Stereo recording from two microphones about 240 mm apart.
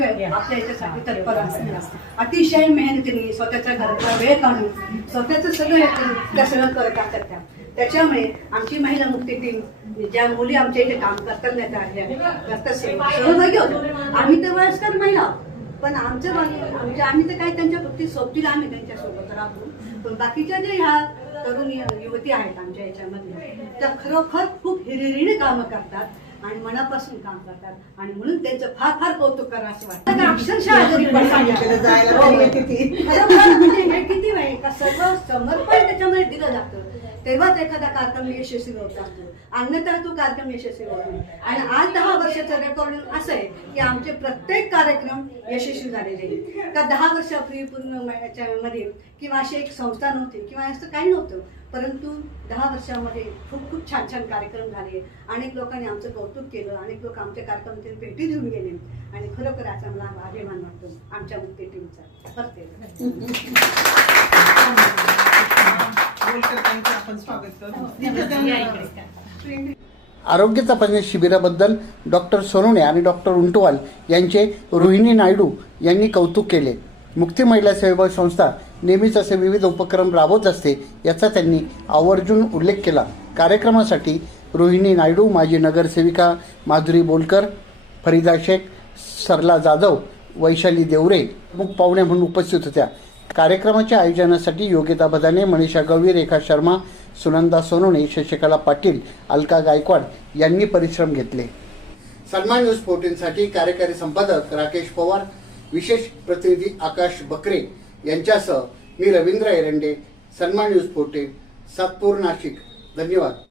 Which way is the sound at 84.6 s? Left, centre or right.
Left.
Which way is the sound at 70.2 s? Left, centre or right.
Centre.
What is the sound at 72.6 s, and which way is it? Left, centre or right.
Speech, centre.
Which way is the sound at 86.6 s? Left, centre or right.
Centre.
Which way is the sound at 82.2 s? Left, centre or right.
Centre.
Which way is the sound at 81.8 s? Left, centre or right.
Left.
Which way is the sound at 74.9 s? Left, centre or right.
Centre.